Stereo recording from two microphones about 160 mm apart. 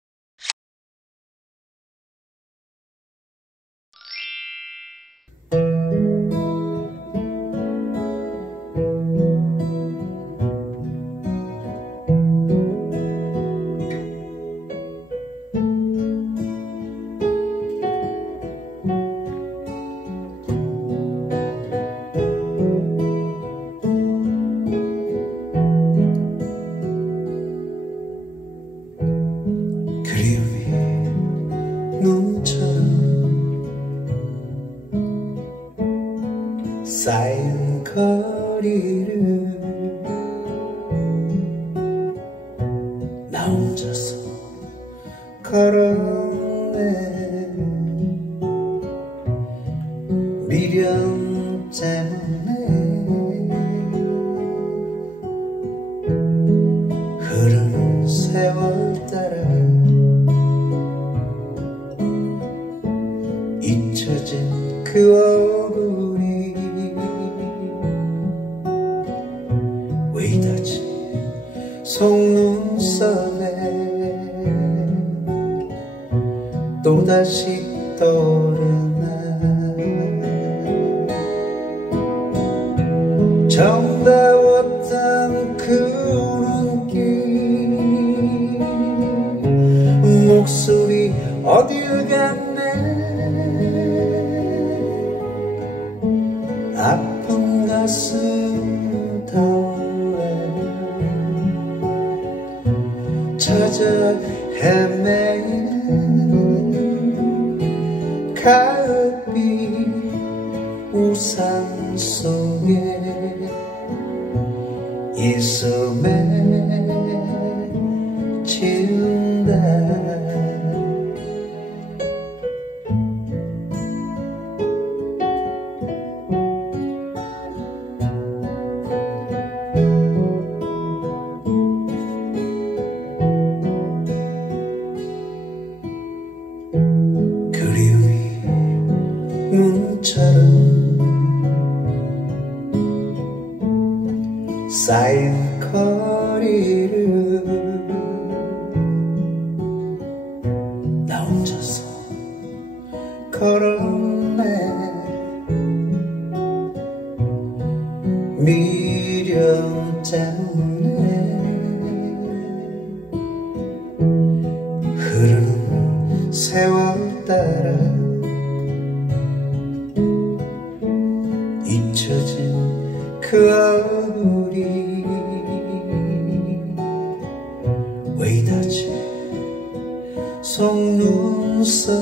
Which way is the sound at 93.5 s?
55° left (ahead or behind).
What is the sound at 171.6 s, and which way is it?
Music, 55° left (ahead or behind).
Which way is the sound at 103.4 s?
55° left (ahead or behind).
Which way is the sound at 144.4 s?
55° left (ahead or behind).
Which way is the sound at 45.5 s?
55° left (ahead or behind).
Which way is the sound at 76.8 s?
55° left (ahead or behind).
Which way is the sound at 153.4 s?
55° left (ahead or behind).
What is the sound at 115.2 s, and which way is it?
Music, 55° left (ahead or behind).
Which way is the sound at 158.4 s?
55° left (ahead or behind).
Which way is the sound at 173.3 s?
55° left (ahead or behind).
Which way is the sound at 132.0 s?
60° left (ahead or behind).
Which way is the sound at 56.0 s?
55° left (ahead or behind).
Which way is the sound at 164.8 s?
55° left (ahead or behind).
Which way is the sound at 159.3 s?
55° left (ahead or behind).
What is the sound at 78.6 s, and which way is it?
Music, 55° left (ahead or behind).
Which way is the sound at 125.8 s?
50° left (ahead or behind).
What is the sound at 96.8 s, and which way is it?
Music, 55° left (ahead or behind).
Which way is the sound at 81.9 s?
55° left (ahead or behind).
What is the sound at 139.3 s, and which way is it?
Music, 55° left (ahead or behind).